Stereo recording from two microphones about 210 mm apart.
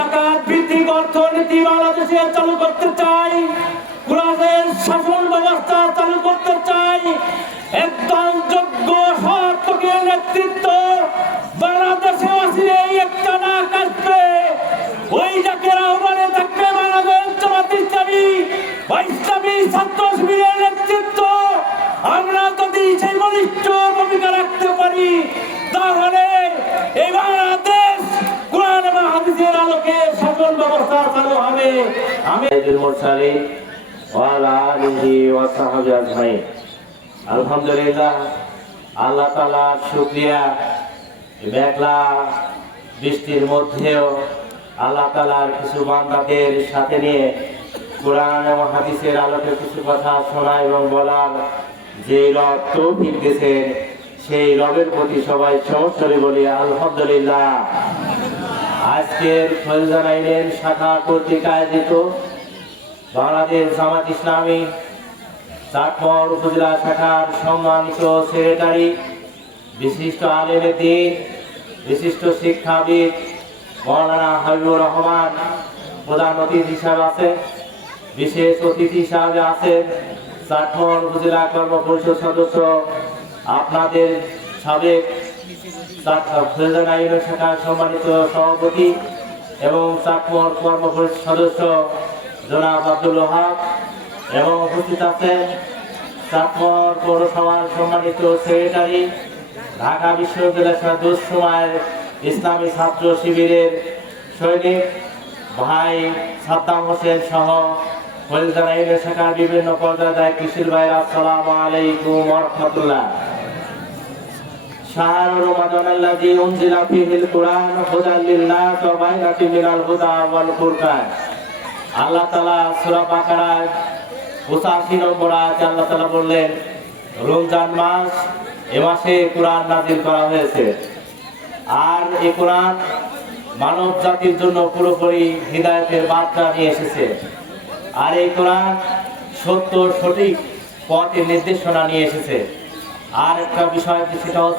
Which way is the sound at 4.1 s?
5° right (ahead or behind).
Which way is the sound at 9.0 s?
5° right (ahead or behind).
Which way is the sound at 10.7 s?
Centre (ahead or behind).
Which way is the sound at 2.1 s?
Centre (ahead or behind).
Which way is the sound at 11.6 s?
Centre (ahead or behind).